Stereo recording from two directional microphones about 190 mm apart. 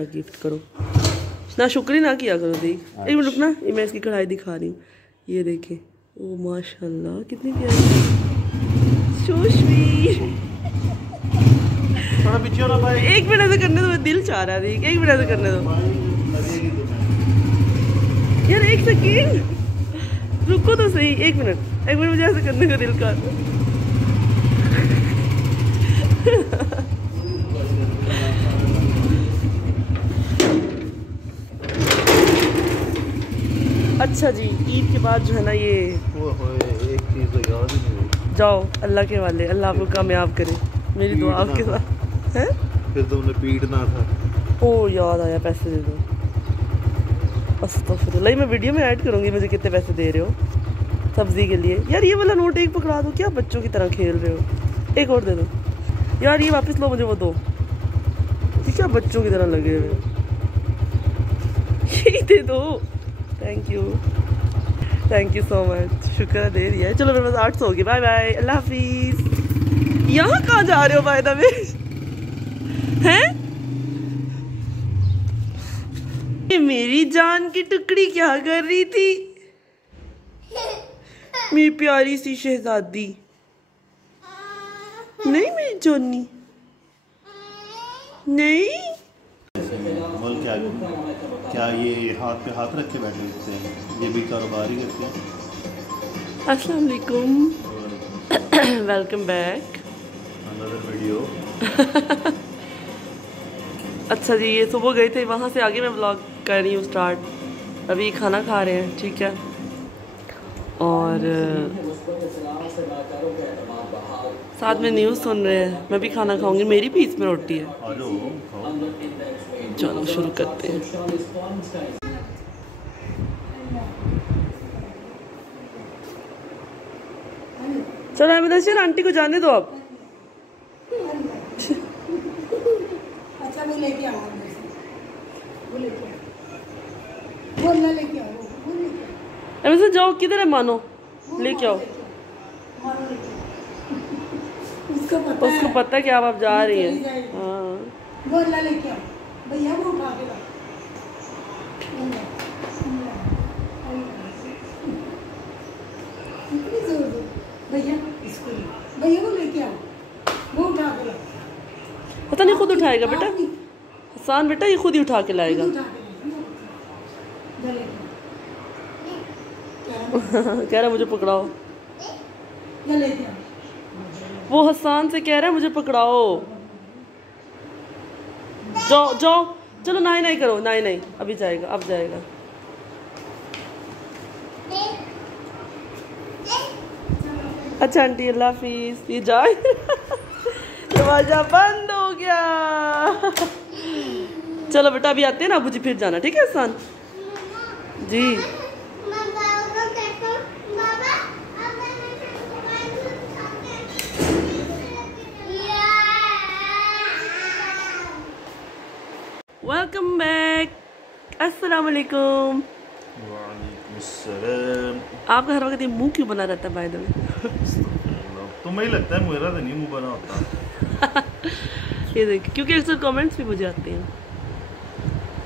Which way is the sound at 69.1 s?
5° right (ahead or behind).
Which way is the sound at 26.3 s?
10° left (ahead or behind).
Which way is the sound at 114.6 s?
Centre (ahead or behind).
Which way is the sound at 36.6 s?
40° left (ahead or behind).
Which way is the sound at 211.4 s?
10° left (ahead or behind).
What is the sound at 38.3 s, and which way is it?
Speech, 10° left (ahead or behind).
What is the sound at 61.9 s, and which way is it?
Speech, 10° left (ahead or behind).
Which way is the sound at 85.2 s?
5° right (ahead or behind).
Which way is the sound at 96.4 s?
5° left (ahead or behind).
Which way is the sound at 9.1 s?
5° left (ahead or behind).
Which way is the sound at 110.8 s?
10° left (ahead or behind).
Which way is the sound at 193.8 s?
5° left (ahead or behind).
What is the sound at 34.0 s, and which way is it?
Speech, 15° left (ahead or behind).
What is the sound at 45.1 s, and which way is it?
A man's voice, 10° left (ahead or behind).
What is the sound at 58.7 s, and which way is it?
A man's voice, 15° left (ahead or behind).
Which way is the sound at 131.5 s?
15° left (ahead or behind).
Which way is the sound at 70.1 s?
5° left (ahead or behind).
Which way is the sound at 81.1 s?
Centre (ahead or behind).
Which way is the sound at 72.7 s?
5° left (ahead or behind).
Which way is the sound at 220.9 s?
Centre (ahead or behind).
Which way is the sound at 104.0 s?
10° left (ahead or behind).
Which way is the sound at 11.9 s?
5° left (ahead or behind).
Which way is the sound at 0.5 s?
Centre (ahead or behind).